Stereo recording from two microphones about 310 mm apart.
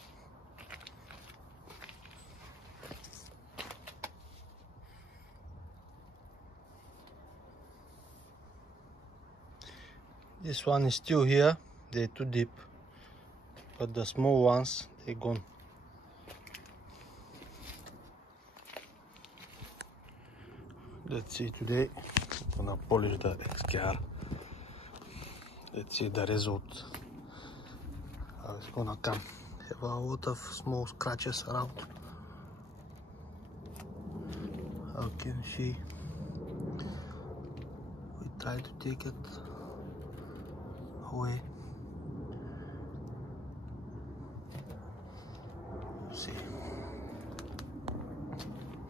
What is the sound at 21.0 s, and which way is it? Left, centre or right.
Speech, centre.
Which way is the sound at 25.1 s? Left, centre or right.
Centre.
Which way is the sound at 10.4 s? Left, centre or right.
Centre.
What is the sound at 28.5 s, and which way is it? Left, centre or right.
Speech, centre.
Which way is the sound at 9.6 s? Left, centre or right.
Centre.